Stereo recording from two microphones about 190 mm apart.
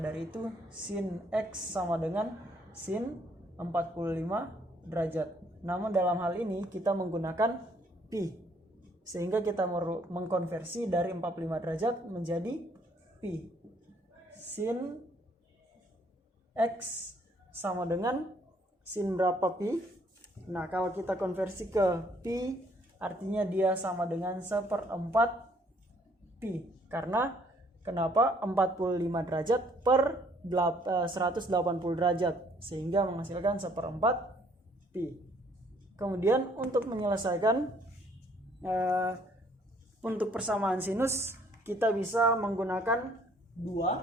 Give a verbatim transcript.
Dari itu sin X sama dengan sin empat puluh lima derajat. Namun dalam hal ini kita menggunakan pi, sehingga kita mengkonversi dari empat puluh lima derajat menjadi pi. Sin X sama dengan sin berapa pi? Nah, kalau kita konversi ke pi, artinya dia sama dengan seperempat pi. Karena kenapa? empat puluh lima derajat per seratus delapan puluh derajat, sehingga menghasilkan seperempat pi. Kemudian untuk menyelesaikan uh, untuk persamaan sinus, kita bisa menggunakan dua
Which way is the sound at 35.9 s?
15° right (ahead or behind).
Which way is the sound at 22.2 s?
20° right (ahead or behind).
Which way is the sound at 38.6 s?
10° right (ahead or behind).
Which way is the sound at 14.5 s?
10° right (ahead or behind).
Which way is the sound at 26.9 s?
15° right (ahead or behind).